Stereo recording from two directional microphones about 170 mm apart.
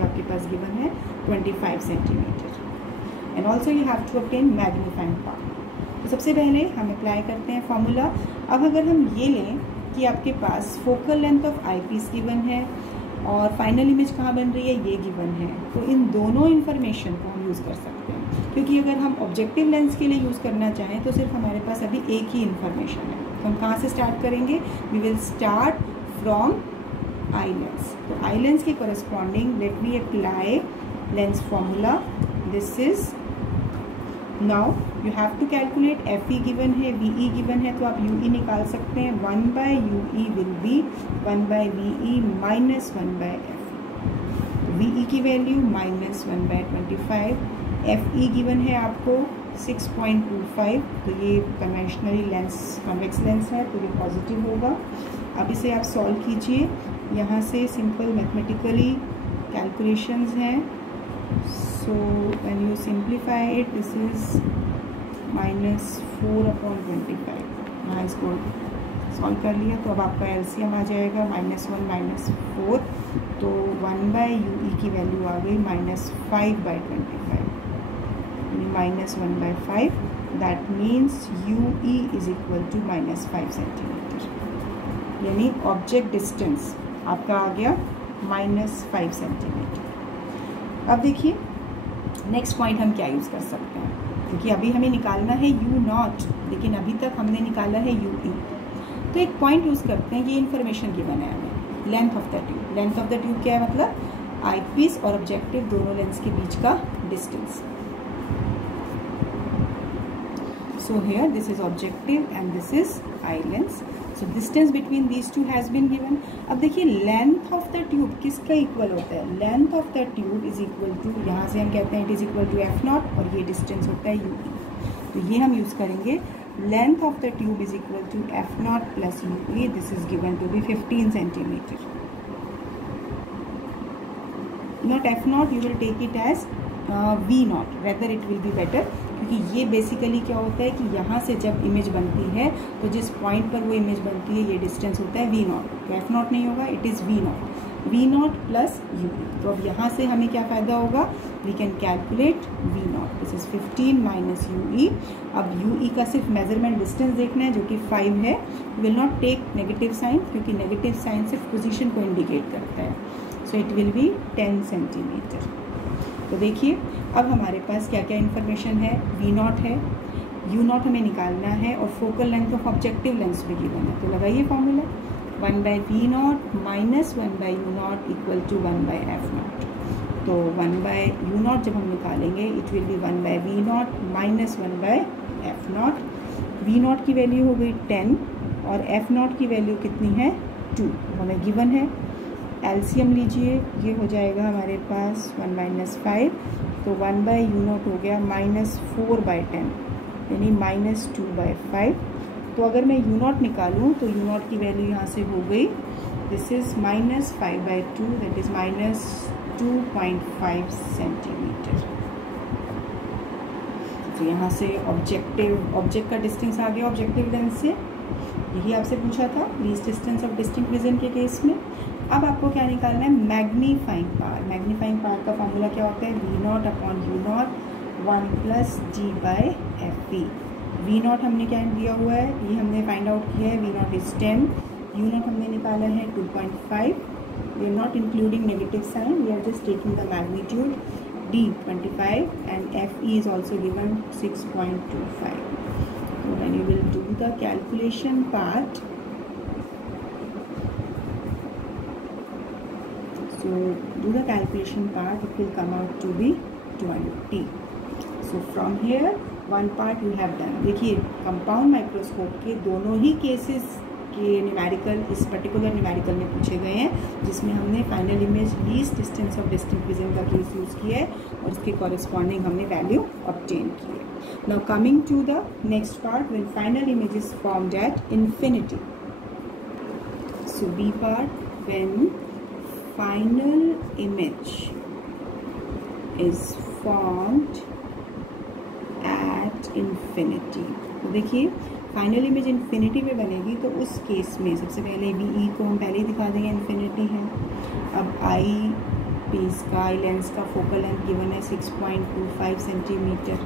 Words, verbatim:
आपके पास गिवन है twenty five centimetre. And also you have to obtain magnifying power. तो सबसे पहले हम अप्लाई करते हैं फॉर्मूला। अब अगर हम ये लें कि आपके पास focal length of I piece given है और फाइनल इमेज कहाँ बन रही है, ये गिवन है, तो इन दोनों इन्फॉर्मेशन को हम यूज़ कर सकते हैं। क्योंकि अगर हम ऑब्जेक्टिव लेंस के लिए यूज़ करना चाहें तो सिर्फ हमारे पास अभी एक ही इन्फॉर्मेशन है। तो हम कहाँ से स्टार्ट करेंगे, we will start from eye lens. तो आई लेंस के corresponding let me apply lens formula. This is now you have to calculate F E given है, वी ई गिवन है, तो आप यू ई निकाल सकते हैं। One by you E will be one by V E minus one by F. V E की value minus one by twenty five, F E given है आपको सिक्स पॉइंट टू फाइव, तो ये कन्वेंशनली लेंस कॉन्वेक्स लेंस है तो ये positive होगा। अब इसे आप सॉल्व कीजिए, यहाँ से सिंपल मैथमेटिकली कैलकुलेशंस हैं। So when you simplify it, this is minus four upon twenty five. यहाँ इसको सॉल्व कर लिया तो अब आपका एलसीएम आ जाएगा माइनस वन माइनस फोर, तो वन बाय यू ई की वैल्यू आ गई minus five by twenty five, minus one by five. That means you E is equal to minus five centimetre, यानी ऑब्जेक्ट डिस्टेंस आपका आ गया माइनस फाइव सेंटीमीटर। अब देखिए next point हम क्या यूज़ कर सकते हैं, क्योंकि अभी हमें निकालना है यू नॉट, लेकिन अभी तक हमने निकाला है यू ई। तो एक पॉइंट यूज़ करते हैं, ये इन्फॉर्मेशन गिवन है हमें, length of the tube. Length of the tube क्या है, मतलब आई पीस और ऑब्जेक्टिव दोनों लेंस के बीच का distance. So here this is objective and this is eye lens. So distance between these two has been given. अब देखिए length of the tube किसका इक्वल होता है, length of the tube is equal to, यहाँ से हम कहते हैं it is equal to f naught और ये distance होता है u e। तो ये हम यूज़ करेंगे, length of the tube is equal to f naught plus u e. This is given to be fifteen centimeter. Not f naught, you will take it as uh, v naught, rather it will be better, क्योंकि ये basically क्या होता है कि यहाँ से जब image बनती है तो जिस पॉइंट पर वो इमेज बनती है ये डिस्टेंस होता है वी नॉट, तो एफ नॉट नहीं होगा, it is we not, we not plus you. तो अब यहाँ से हमें क्या फ़ायदा होगा, we can calculate we not, this is fifteen minus you ई। अब यू ई का सिर्फ मेजरमेंट डिस्टेंस देखना है जो कि फाइव है, will not take negative sign, क्योंकि नेगेटिव साइन सिर्फ पोजिशन को इंडिकेट करता है। So it will be ten centimetre. तो देखिए अब हमारे पास क्या क्या इन्फॉर्मेशन है, वी नॉट है, यू नॉट हमें निकालना है और focal length of objective lens भी गिवन है। तो लगाइए formula, one by we not minus one by you not equal to one by F not. तो वन बाई यू नॉट जब हम निकालेंगे it will be one by we not minus one by F not. We not की value हो गई ten और F not की value कितनी है, टू, हमें गिवन है। एलसीएम लीजिए, ये हो जाएगा हमारे पास वन माइनस फाइव, तो वन बाई यू नॉट हो गया माइनस फोर बाई टेन यानी माइनस टू बाई फाइव। तो अगर मैं यू नॉट निकालूँ तो यू नॉट की वैल्यू यहाँ से हो गई, this is minus five by two that is minus two point five centimetre. तो यहाँ से ऑब्जेक्टिव ऑब्जेक्ट का डिस्टेंस आ गया ऑब्जेक्टिव लेंस से, यही आपसे पूछा था least distance of distinct vision के केस में। अब आपको क्या निकालना है, मैग्नीफाइंग पावर। मैग्नीफाइंग पावर का फॉर्मूला क्या होता है, we not upon you not one plus D by F we. We not हमने क्या दिया हुआ है, ये हमने फाइंड आउट किया है, we not is ten, you not हमने निकाला है two point five. We are not including negative sign, we are just taking the magnitude, D twenty five and F E is also given six point two five. When you will do the calculation part, so do the calculation part, it will come out to be twenty. So from here one part you have done. देखिए compound microscope के दोनों ही cases के numerical इस particular numerical में पूछे गए हैं, जिसमें हमने final image least distance of distinct vision का केस यूज़ किया है और इसके कॉरेस्पॉन्डिंग हमने वैल्यू ऑब्टेन की है। Now coming to the next part, when final image is formed at infinity. So B part, when final image is formed at infinity. तो देखिए फाइनल इमेज इन्फिनिटी में बनेगी तो उस केस में सबसे पहले बी ई को हम पहले ही दिखा देंगे इन्फिनिटी है। अब आई पीस का आई लेंस का फोकल लेंथ गिवन है six point two five centimetre.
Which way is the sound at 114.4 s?
40° left (ahead or behind).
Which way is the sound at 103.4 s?
35° left (ahead or behind).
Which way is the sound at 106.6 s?
35° left (ahead or behind).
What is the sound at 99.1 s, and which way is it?
A woman's voice, 40° left (ahead or behind).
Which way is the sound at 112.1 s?
35° left (ahead or behind).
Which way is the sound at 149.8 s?
35° left (ahead or behind).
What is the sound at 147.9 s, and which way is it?
A woman's voice, 35° left (ahead or behind).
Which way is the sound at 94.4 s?
45° left (ahead or behind).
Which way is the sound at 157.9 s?
35° left (ahead or behind).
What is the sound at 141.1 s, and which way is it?
A woman's voice, 35° left (ahead or behind).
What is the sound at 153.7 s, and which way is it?
A woman's voice, 35° left (ahead or behind).